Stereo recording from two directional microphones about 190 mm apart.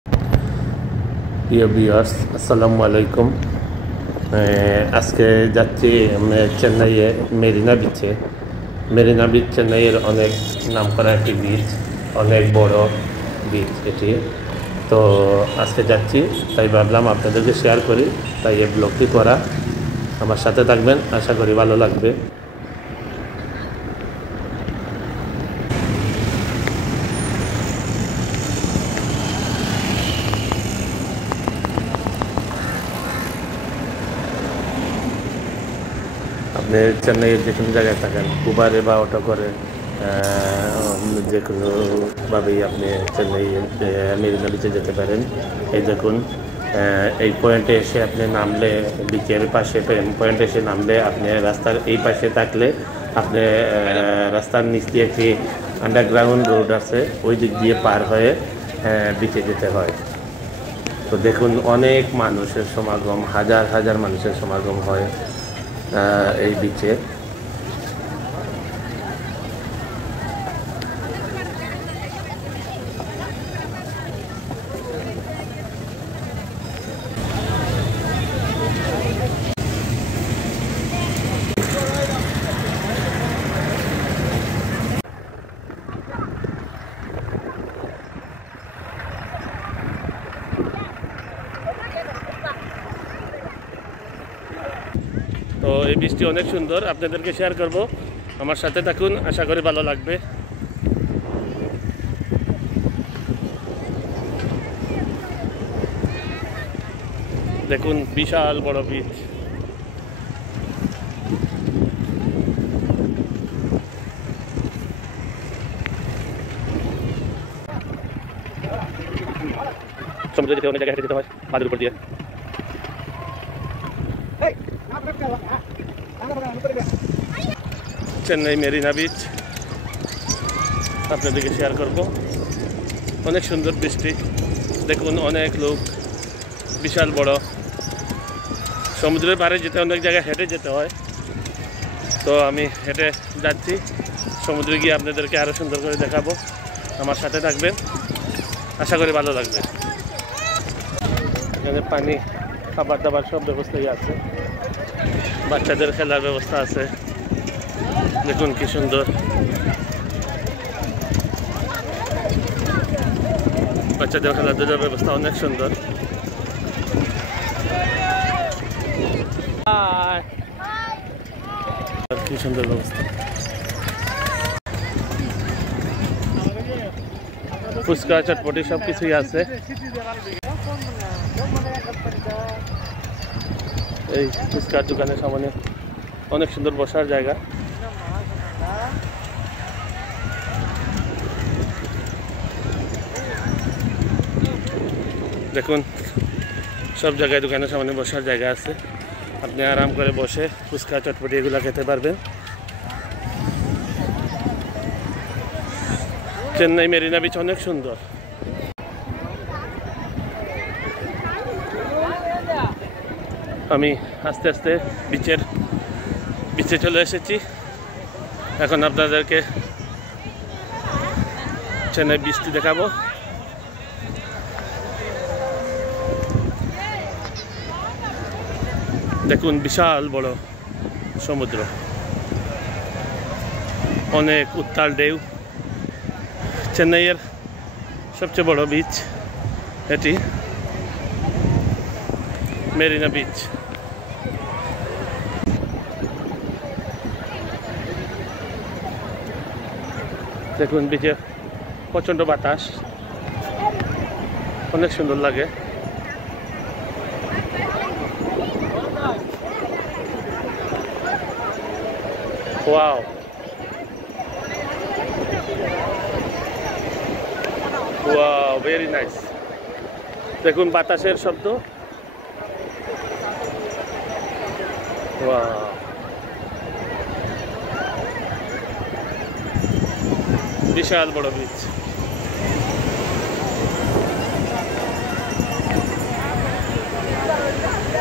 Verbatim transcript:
প্রিয় ভিউয়ার্স, আসসালামু আলাইকুম। আজকে যাচ্ছি চেন্নাইয়ে মেরিনা বিচে। মেরিনা বিচ চেন্নাইয়ের অনেক নাম করা একটি বিচ, অনেক বড় বিচ এটি। তো আজকে যাচ্ছি, তাই ভাবলাম আপনাদেরকে শেয়ার করি, তাই এই ব্লগটি করা। আমার সাথে থাকবেন, আশা করি ভালো লাগবে। আপনি চেন্নাইয়ের যে কোনো জায়গায় থাকেন, উবারে বা অটো করে যে কোনোভাবেই আপনি চেন্নাই মেরিনা বিচে যেতে পারেন। এই দেখুন, এই পয়েন্টে এসে আপনি নামলে, বিচের পাশে পয়েন্টে এসে নামলে, আপনি রাস্তার এই পাশে থাকলে আপনি রাস্তার নিচ দিয়ে একটি আন্ডারগ্রাউন্ড রোড আছে, ওই দিক দিয়ে পার হয়ে বিচে যেতে হয়। তো দেখুন, অনেক মানুষের সমাগম, হাজার হাজার মানুষের সমাগম হয় এই বিচে। তো এই বীজটি অনেক সুন্দর, আপনাদেরকে শেয়ার করব। আমার সাথে থাকুন, আশা করি ভালো লাগবে। দেখুন, বিশাল বড় বীজ। সমুদ্রে যেতে অনেক জায়গায় হেঁটে যেতে হয় বাঁধের উপর দিয়ে। চেন্নাই মেরিনা বিচ আপনাদেরকে শেয়ার করব। অনেক সুন্দর বৃষ্টি, দেখুন অনেক লোক, বিশাল বড়। সমুদ্রের পাড়ে যেতে অনেক জায়গায় হেঁটে যেতে হয়, তো আমি হেঁটে যাচ্ছি। সমুদ্রে গিয়ে আপনাদেরকে আরও সুন্দর করে দেখাবো। আমার সাথে থাকবেন, আশা করি ভালো লাগবে। এখানে পানি, খাবার দাবার সব ব্যবস্থাই আছে, বাচ্চাদের খেলার ব্যবস্থা আছে। দেখুন কি সুন্দর, বাচ্চাদের খেলাধুলার ব্যবস্থা অনেক সুন্দর। কি সুন্দর ব্যবস্থা। ফুচকা, চটপটি সব কিছুই আছে। এই ফুচকার দোকানের সামনে অনেক সুন্দর বসার জায়গা। দেখুন, সব জায়গায় দোকানের সামনে বসার জায়গা আছে, আপনি আরাম করে বসে ফুচকা চটপটি এগুলো খেতে পারবেন। চেন্নাই মেরিনা বিচ অনেক সুন্দর। আমি আস্তে আস্তে বিচের বিচে চলে এসেছি। এখন আপনাদেরকে চেন্নাই বিচটি দেখাবো। দেখুন, বিশাল বড় সমুদ্র, অনেক উত্তাল ঢেউ। চেন্নাইয়ের সবচেয়ে বড় বিচ এটি, মেরিনা বিচ। দেখুন, বিচে প্রচণ্ড বাতাস, অনেক সুন্দর লাগে। Wow, wow, very nice. দেখুন বাতাসের শব্দ। ওয়াও, বিশাল বড় বিচ।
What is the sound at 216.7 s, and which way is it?
Speech, 5° right (ahead or behind).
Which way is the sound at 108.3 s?
10° right (ahead or behind).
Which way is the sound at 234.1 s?
5° right (ahead or behind).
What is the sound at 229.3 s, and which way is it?
Speech, 10° right (ahead or behind).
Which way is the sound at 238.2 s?
10° right (ahead or behind).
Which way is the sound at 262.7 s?
10° right (ahead or behind).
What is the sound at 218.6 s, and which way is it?
Speech, centre (ahead or behind).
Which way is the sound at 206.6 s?
10° right (ahead or behind).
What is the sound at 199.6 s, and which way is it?
Speech, 15° right (ahead or behind).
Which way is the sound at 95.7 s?
5° right (ahead or behind).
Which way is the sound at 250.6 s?
10° right (ahead or behind).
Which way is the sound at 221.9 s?
10° right (ahead or behind).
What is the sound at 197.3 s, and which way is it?
Speech, 5° right (ahead or behind).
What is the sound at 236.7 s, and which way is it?
Speech, 10° right (ahead or behind).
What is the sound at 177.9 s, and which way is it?
Speech, 5° right (ahead or behind).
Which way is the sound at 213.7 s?
5° right (ahead or behind).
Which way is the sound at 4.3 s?
15° right (ahead or behind).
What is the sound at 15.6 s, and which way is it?
Speech, 20° right (ahead or behind).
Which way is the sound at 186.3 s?
5° right (ahead or behind).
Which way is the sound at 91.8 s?
10° right (ahead or behind).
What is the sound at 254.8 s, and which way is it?
Speech, centre (ahead or behind).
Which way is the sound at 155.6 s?
10° right (ahead or behind).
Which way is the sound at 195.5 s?
5° right (ahead or behind).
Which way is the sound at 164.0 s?
10° right (ahead or behind).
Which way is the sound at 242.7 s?
5° right (ahead or behind).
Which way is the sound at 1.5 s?
20° right (ahead or behind).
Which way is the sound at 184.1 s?
25° right (ahead or behind).